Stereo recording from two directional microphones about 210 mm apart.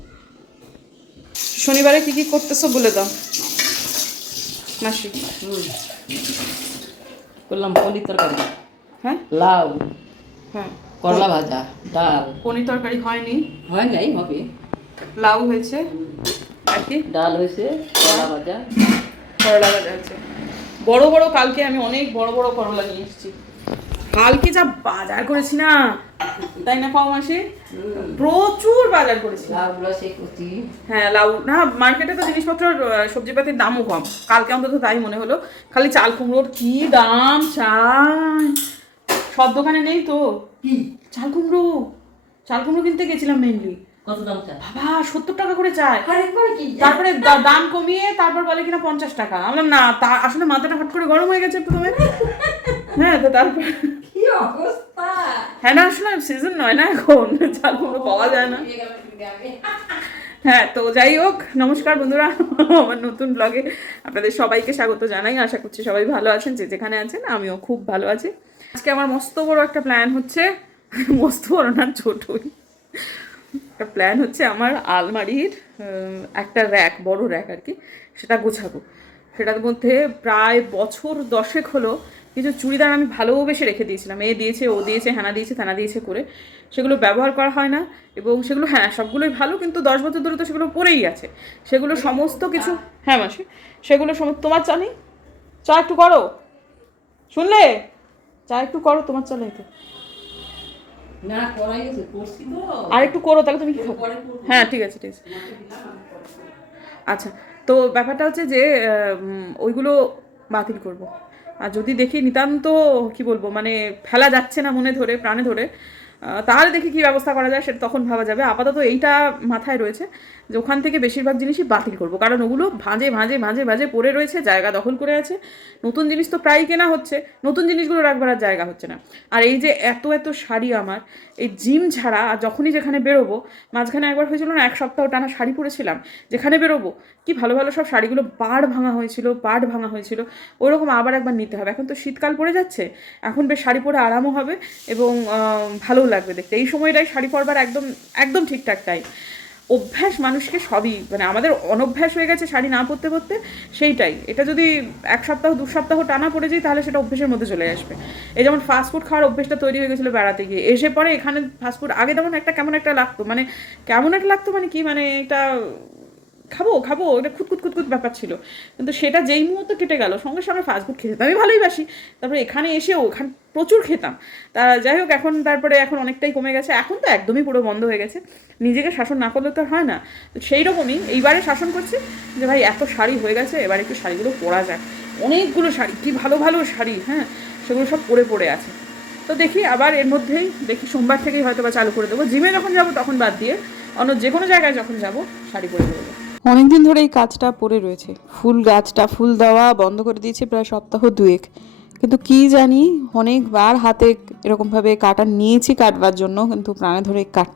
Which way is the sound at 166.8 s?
20° right (ahead or behind).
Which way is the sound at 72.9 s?
15° right (ahead or behind).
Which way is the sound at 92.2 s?
15° right (ahead or behind).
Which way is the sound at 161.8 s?
15° right (ahead or behind).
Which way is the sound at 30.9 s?
10° right (ahead or behind).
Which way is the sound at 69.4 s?
10° right (ahead or behind).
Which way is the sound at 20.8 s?
5° right (ahead or behind).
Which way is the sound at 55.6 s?
10° right (ahead or behind).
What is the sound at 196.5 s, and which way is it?
Speech, 35° left (ahead or behind).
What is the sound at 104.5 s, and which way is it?
A woman's voice, 10° right (ahead or behind).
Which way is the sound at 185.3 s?
20° right (ahead or behind).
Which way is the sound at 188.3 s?
15° right (ahead or behind).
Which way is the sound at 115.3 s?
15° right (ahead or behind).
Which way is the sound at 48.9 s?
20° right (ahead or behind).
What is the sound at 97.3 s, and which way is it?
A woman's voice, centre (ahead or behind).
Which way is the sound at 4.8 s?
5° right (ahead or behind).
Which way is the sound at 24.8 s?
15° right (ahead or behind).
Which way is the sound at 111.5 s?
20° right (ahead or behind).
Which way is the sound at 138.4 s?
15° right (ahead or behind).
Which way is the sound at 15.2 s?
Centre (ahead or behind).